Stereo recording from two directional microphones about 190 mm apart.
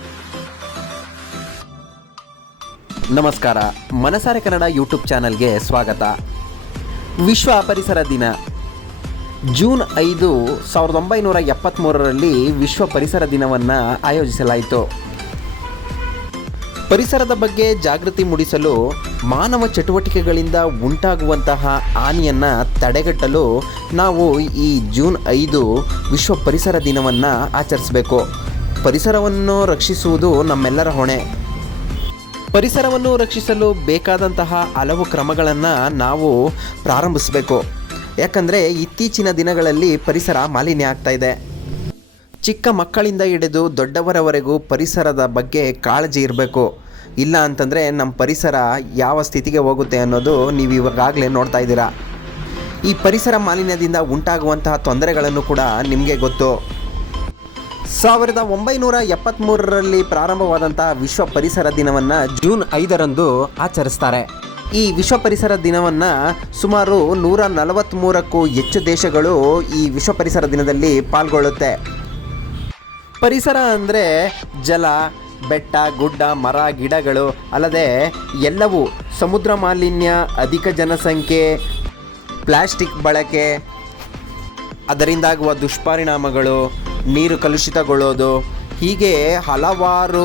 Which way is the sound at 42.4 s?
25° left (ahead or behind).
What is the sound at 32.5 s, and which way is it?
Speech, 30° left (ahead or behind).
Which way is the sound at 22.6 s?
20° left (ahead or behind).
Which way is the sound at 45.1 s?
20° left (ahead or behind).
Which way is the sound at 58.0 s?
25° left (ahead or behind).